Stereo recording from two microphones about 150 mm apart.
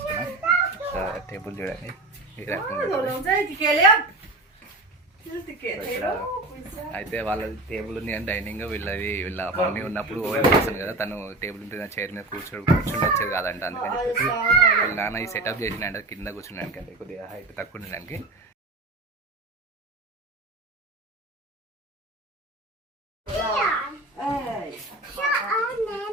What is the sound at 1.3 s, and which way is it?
Speech, 15° left (ahead or behind).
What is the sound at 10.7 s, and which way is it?
Speech, 15° left (ahead or behind).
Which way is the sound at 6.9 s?
10° left (ahead or behind).